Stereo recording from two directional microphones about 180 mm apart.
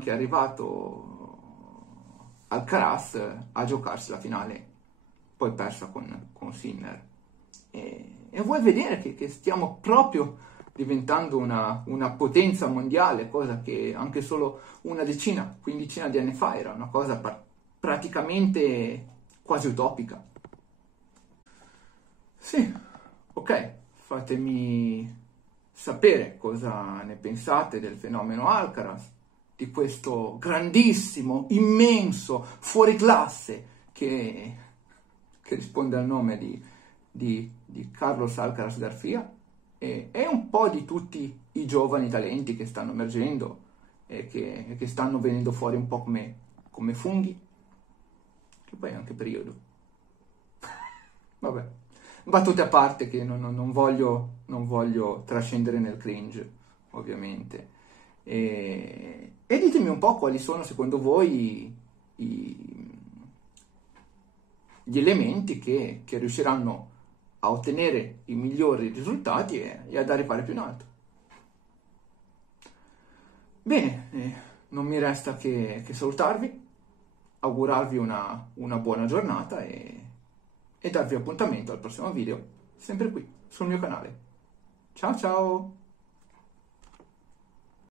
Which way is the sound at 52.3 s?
15° left (ahead or behind).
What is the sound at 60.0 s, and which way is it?
Speech, 15° left (ahead or behind).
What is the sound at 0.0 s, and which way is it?
Speech, 10° left (ahead or behind).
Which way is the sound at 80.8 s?
15° left (ahead or behind).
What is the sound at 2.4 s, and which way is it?
Speech, 15° left (ahead or behind).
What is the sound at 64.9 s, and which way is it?
Speech, 15° left (ahead or behind).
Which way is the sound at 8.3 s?
15° left (ahead or behind).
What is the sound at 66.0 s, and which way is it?
Speech, 15° left (ahead or behind).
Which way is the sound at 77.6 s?
15° left (ahead or behind).